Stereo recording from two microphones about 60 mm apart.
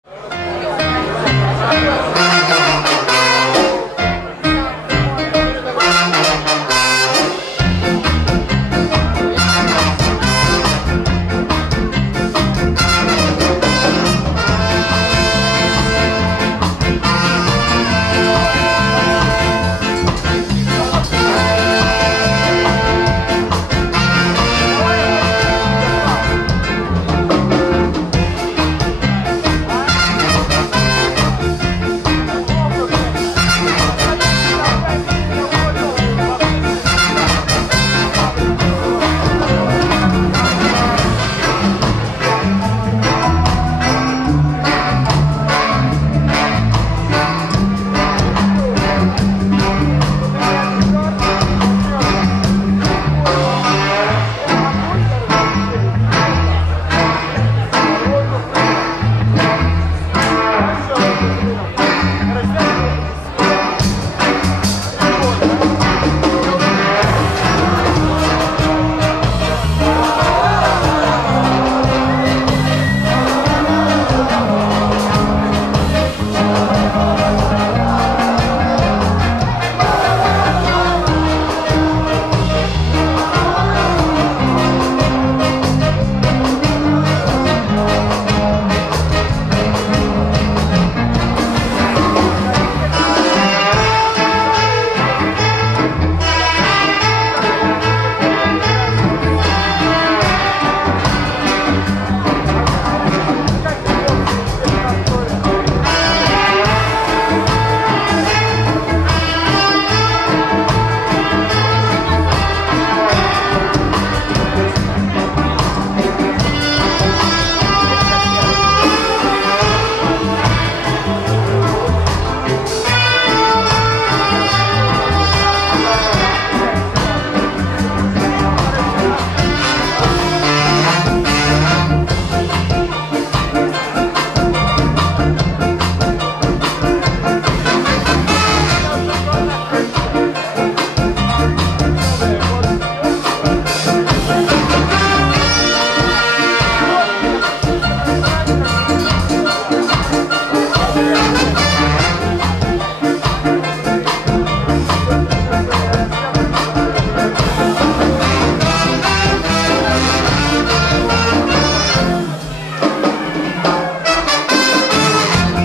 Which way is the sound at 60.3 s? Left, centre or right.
Right.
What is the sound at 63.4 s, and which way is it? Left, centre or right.
Music, right.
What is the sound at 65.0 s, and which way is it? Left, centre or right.
Music, centre.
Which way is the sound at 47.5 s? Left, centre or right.
Right.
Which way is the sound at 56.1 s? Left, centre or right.
Right.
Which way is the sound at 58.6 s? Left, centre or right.
Right.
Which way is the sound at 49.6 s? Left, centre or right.
Right.